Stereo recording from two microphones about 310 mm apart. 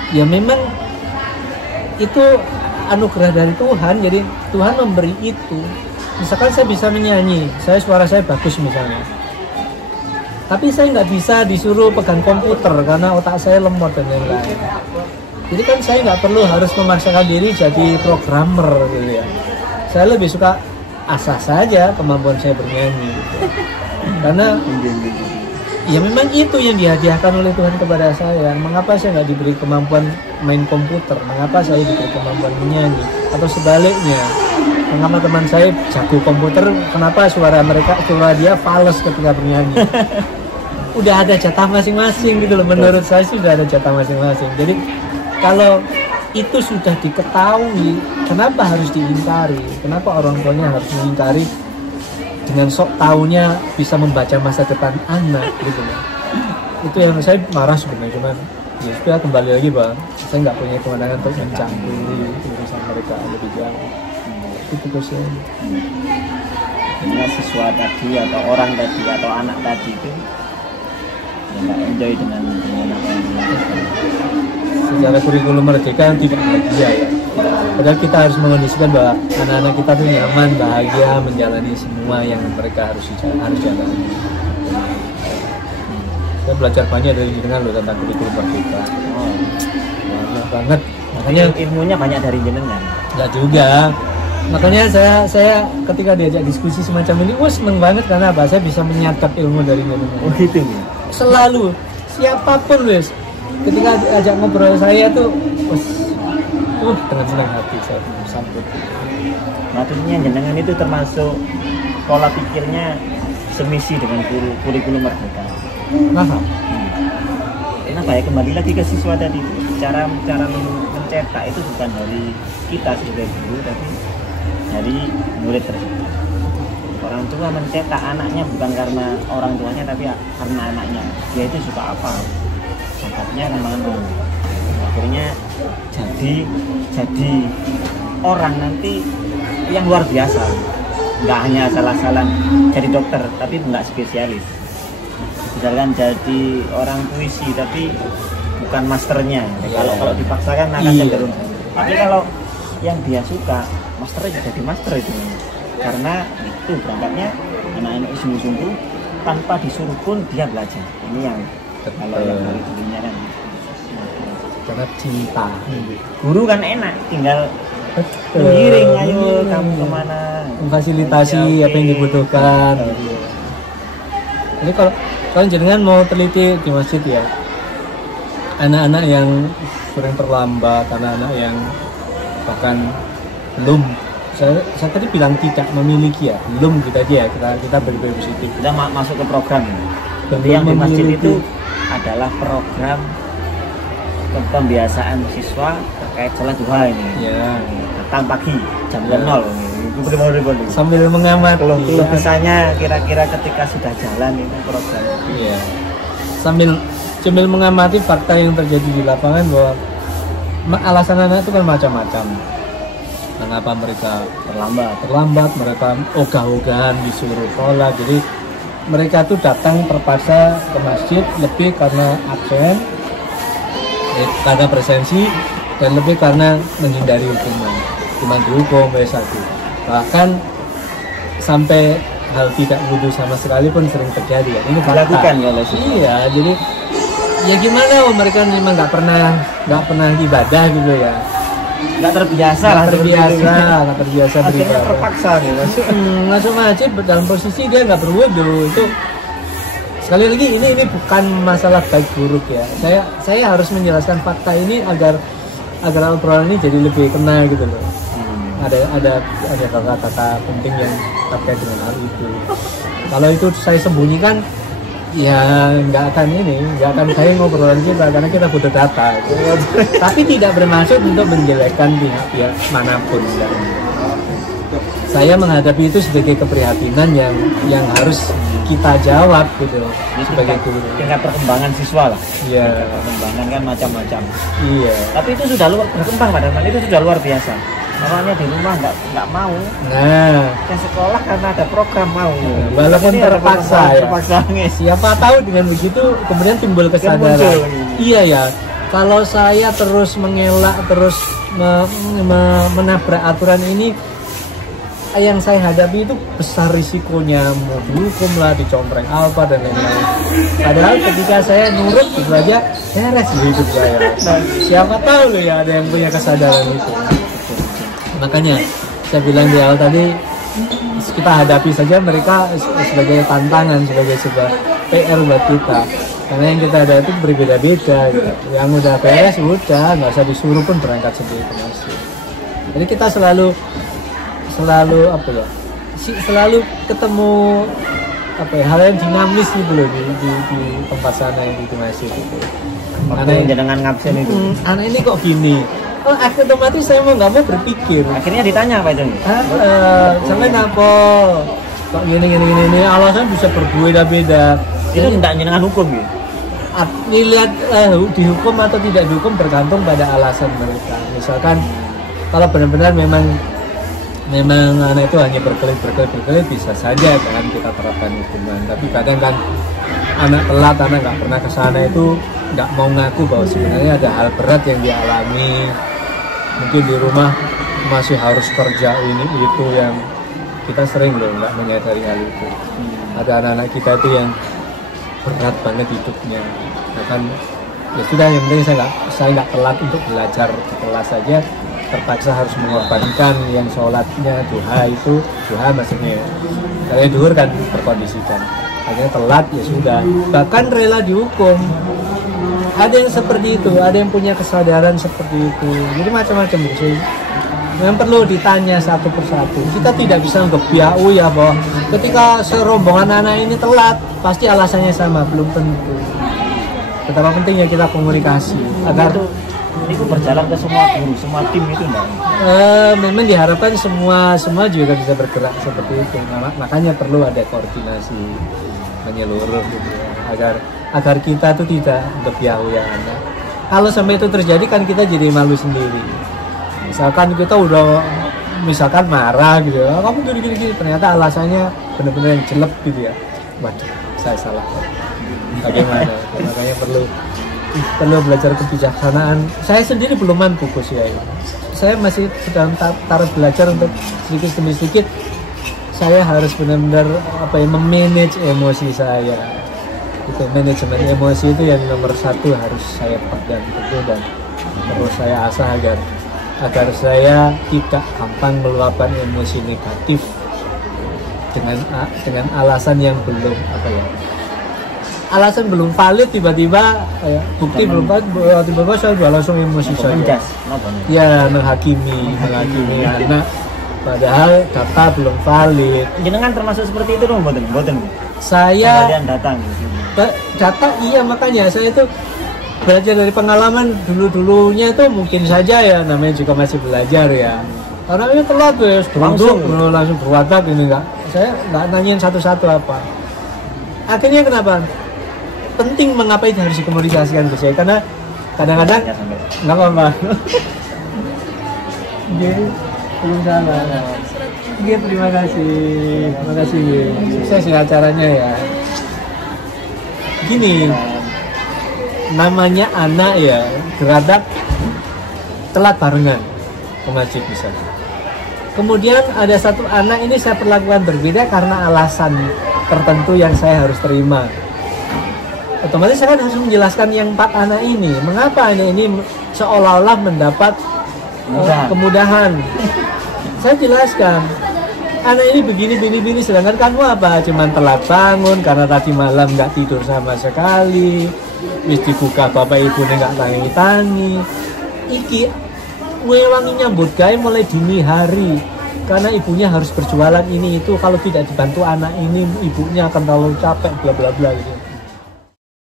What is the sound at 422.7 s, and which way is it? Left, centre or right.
Speech, centre.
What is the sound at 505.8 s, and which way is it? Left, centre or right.
Speech, centre.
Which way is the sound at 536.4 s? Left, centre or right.
Centre.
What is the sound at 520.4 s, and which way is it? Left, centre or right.
A woman's voice, centre.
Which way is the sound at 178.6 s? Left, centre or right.
Centre.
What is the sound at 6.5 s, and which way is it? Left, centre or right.
Speech, centre.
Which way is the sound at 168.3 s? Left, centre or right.
Centre.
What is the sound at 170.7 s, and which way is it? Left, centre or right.
Speech, centre.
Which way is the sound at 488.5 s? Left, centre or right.
Centre.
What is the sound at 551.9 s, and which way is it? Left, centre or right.
A man's voice, centre.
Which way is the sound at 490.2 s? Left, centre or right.
Centre.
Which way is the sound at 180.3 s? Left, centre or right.
Centre.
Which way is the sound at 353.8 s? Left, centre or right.
Centre.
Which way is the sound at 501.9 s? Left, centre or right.
Centre.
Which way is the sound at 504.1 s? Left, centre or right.
Centre.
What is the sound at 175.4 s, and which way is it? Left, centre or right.
Speech, centre.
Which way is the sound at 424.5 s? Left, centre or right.
Centre.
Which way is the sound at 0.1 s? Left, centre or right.
Centre.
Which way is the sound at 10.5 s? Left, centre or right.
Centre.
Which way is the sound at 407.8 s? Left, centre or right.
Centre.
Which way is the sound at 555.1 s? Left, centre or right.
Centre.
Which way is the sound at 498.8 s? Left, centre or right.
Centre.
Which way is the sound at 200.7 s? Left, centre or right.
Centre.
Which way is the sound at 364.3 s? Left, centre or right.
Centre.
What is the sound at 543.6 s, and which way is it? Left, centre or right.
A man's voice, centre.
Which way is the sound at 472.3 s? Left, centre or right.
Centre.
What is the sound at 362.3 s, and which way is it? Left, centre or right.
A woman's voice, centre.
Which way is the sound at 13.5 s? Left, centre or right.
Centre.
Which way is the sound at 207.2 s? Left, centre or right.
Centre.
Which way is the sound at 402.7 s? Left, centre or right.
Centre.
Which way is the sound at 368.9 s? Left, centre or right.
Centre.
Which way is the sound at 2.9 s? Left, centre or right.
Centre.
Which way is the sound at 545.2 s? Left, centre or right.
Centre.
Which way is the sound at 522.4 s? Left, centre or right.
Centre.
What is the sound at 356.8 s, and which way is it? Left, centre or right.
A woman's voice, centre.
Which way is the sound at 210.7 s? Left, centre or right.
Centre.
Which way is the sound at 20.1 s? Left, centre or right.
Centre.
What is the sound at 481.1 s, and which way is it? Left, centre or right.
Speech, centre.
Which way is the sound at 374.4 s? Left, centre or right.
Centre.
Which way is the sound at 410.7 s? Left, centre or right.
Centre.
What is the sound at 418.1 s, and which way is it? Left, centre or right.
Speech, centre.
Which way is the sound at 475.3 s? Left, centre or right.
Centre.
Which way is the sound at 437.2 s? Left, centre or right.
Centre.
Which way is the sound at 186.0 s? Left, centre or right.
Centre.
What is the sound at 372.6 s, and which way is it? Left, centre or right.
A woman's voice, centre.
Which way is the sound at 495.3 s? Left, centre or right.
Centre.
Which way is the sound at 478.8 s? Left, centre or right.
Centre.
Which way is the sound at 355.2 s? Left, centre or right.
Centre.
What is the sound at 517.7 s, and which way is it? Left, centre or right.
Speech, centre.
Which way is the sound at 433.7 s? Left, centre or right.
Centre.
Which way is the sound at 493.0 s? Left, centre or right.
Centre.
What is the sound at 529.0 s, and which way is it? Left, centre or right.
A woman's voice, centre.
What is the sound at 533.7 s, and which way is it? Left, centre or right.
A woman's voice, centre.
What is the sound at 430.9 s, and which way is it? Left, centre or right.
Speech, centre.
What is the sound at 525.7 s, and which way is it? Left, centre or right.
A woman's voice, centre.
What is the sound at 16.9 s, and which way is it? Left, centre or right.
Speech, centre.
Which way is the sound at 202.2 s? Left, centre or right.
Centre.